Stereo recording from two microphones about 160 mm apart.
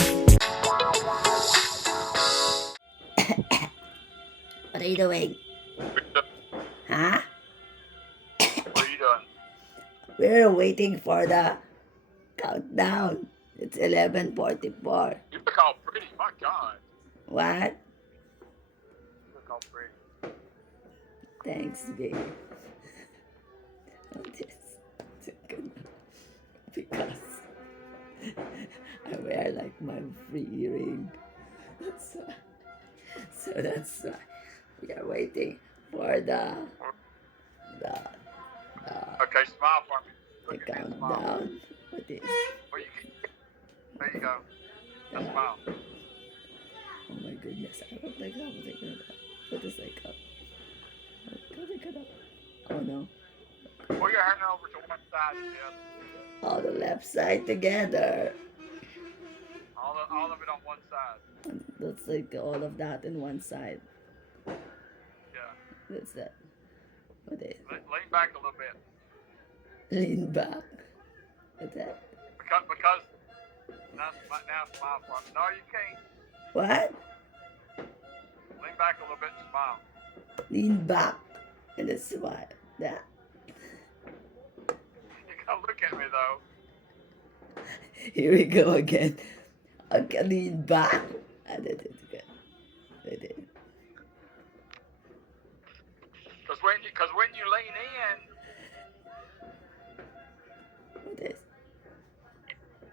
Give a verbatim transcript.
What are you doing? Huh? What are you doing? We're waiting for the countdown. It's eleven forty-four. You look all pretty, my God. What? You look all pretty. Thanks, baby. Because I wear like my free ring. So, so that's why we are waiting for the the, the okay, smile for me. Look the countdown. What is? Well, you can, there you go. That's yeah. Smile. Oh my goodness! I don't like that. Take it up. Put this like up. Take it up. Oh no. Pull your hand over to one side, yes. All the left side together. All of, all of it on one side. That's like all of that in one side. Yeah. What's that? What is? Lean back a little bit. Lean back. What's that? Because because now now smile for me. No, you can't. What? Lean back a little bit and smile. Lean back and then smile. That. Look at me though. Here we go again. I can lean back. I did it again. I did. Because when you, because when you lean in. What is?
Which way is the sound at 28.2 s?
15° left (ahead or behind).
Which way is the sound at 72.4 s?
65° right (ahead or behind).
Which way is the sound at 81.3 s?
90° left.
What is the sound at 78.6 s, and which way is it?
A man's voice, 65° right (ahead or behind).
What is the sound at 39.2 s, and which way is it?
A man's voice, 60° right (ahead or behind).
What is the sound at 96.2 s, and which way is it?
Radio, 65° right (ahead or behind).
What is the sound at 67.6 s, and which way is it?
Speech, 65° right (ahead or behind).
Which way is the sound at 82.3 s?
90° left.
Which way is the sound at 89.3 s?
90° left.